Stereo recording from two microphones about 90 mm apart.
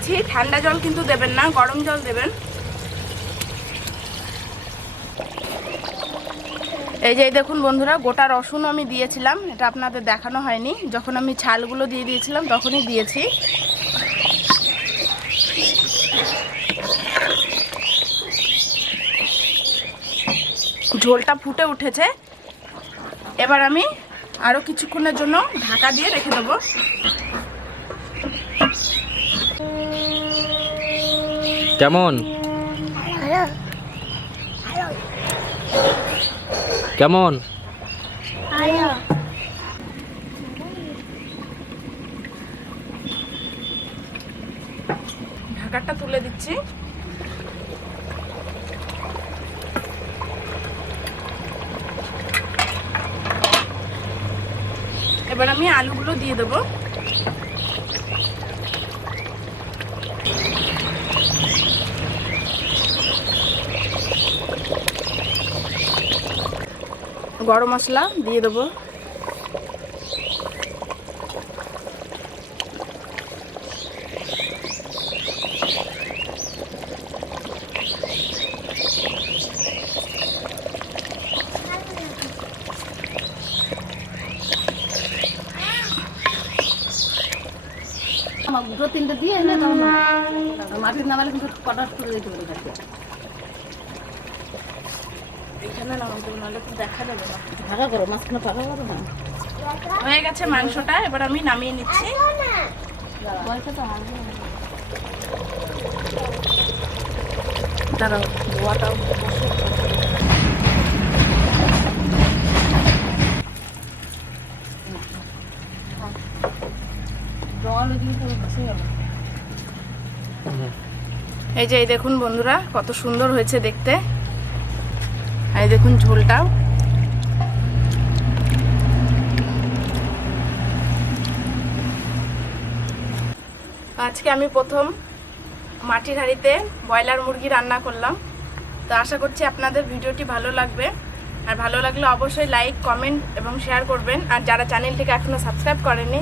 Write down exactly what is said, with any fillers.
ঠান্ডা জল কিন্তু দেবেন না, গরম জল দেবেন। এই যে দেখুন বন্ধুরা, গোটা রসুন আমি দিয়েছিলাম, এটা আপনাদের দেখানো হয়নি, যখন আমি ছালগুলো দিয়ে দিয়েছিলাম তখনই দিয়েছি। ঝোলটা ফুটে উঠেছে, এবার আমি আরও কিছুক্ষণের জন্য ঢাকা দিয়ে রেখে দেবো। কেমন কেমন ঢাকাটা তুলে দিচ্ছি। এবার আমি আলুগুলো দিয়ে দেবো। গরম মশলা দিয়ে দেবো। দুটো তিনটে দিয়ে এনে মাটির নামালে কিন্তু কটার করে দিতে পারে। এখানে নামাতে নাহলে তো দেখা যাবে না। ফাঁকা করো, মাঝখানে ফাঁকা করো না। হয়ে গেছে মাংসটা, এবার আমি নামিয়ে নিচ্ছি। দাঁড়াও, ধোয়াটাও এই যে দেখুন বন্ধুরা, কত সুন্দর হয়েছে দেখতে। এই দেখুন ঝোলটাও। আজকে আমি প্রথম মাটির হাঁড়িতে ব্রয়লার মুরগি রান্না করলাম। তো আশা করছি আপনাদের ভিডিওটি ভালো লাগবে, আর ভালো লাগলে অবশ্যই লাইক, কমেন্ট এবং শেয়ার করবেন। আর যারা চ্যানেলটিকে এখনো সাবস্ক্রাইব করেনি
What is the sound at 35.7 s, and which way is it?
Bow-wow, 20° left (ahead or behind).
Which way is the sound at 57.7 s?
25° left (ahead or behind).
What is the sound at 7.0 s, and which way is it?
Speech, 20° left (ahead or behind).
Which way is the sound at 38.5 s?
20° right (ahead or behind).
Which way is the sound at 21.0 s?
15° left (ahead or behind).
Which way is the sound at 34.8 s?
20° left (ahead or behind).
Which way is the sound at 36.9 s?
10° left (ahead or behind).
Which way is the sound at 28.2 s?
20° right (ahead or behind).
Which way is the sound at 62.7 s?
20° right (ahead or behind).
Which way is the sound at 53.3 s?
15° left (ahead or behind).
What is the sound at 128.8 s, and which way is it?
Vehicle, 20° left (ahead or behind).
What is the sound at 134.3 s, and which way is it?
A woman's voice, 5° left (ahead or behind).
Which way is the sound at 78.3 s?
15° right (ahead or behind).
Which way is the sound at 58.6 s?
25° left (ahead or behind).